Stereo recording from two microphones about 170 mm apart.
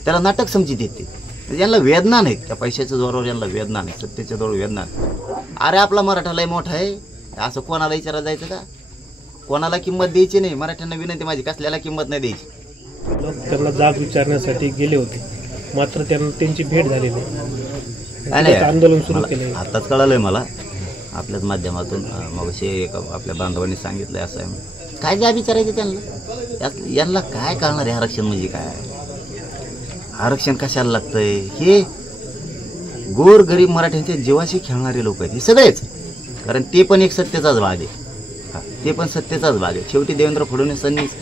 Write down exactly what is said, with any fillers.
त्याला नाटक समजी देते. यांना वेदना नाही, त्या पैशाच्या जोरावर यांना वेदना नाही, सत्तेच्या जोरावर वेदना नाही. अरे आपला मराठा लय मोठा आहे असं कोणाला विचारायला जायचं का? कोणाला किंमत द्यायची नाही. मराठ्यांना विनंती माझी, कसल्याला किंमत नाही द्यायची. त्यांना जाग विचारण्यासाठी गेले होते, मात्र त्यांना त्यांची भेट झाली नाही. आंदोलन सुरू केलं. आताच कळालंय मला आपल्याच माध्यमातून, मग एक आपल्या बांधवांनी सांगितलंय असं आहे. काय जाब विचारायचं त्यांना? यांना काय कळणार आहे आरक्षण म्हणजे काय, आरक्षण कशाला लागतंय? हे गोर गरीब मराठ्यांच्या जीवाशी खेळणारे लोक आहेत हे सगळेच. कारण ते पण एक सत्तेचाच भाग आहे, ते पण सत्तेचाच भाग आहे. शेवटी देवेंद्र फडणवीसांनी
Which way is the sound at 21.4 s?
Centre (ahead or behind).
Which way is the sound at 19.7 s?
5° left (ahead or behind).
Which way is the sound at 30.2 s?
10° left (ahead or behind).